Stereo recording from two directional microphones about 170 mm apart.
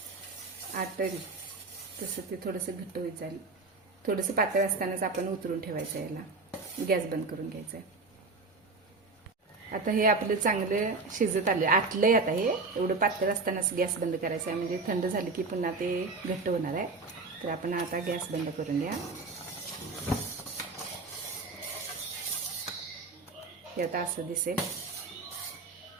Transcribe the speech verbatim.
आटण तसं ते थोडंसं घट्ट होत जाईल. थोडंसं पातळ असतानाच आपण उतरून ठेवायचं. याला गॅस बंद करून घ्यायचा आहे. आता हे आपलं चांगलं शिजत आलं, आटलंय. आता हे एवढं पातळ असतानाच गॅस बंद करायचा आहे, म्हणजे थंड झालं की पुन्हा ते घट्ट होणार आहे. तर आपण आता गॅस बंद करून घ्या. हे आता असं दिसेल.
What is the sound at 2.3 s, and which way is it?
Speech, 70° right (ahead or behind).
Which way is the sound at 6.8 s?
60° right (ahead or behind).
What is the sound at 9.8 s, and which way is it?
A woman's voice, 55° right (ahead or behind).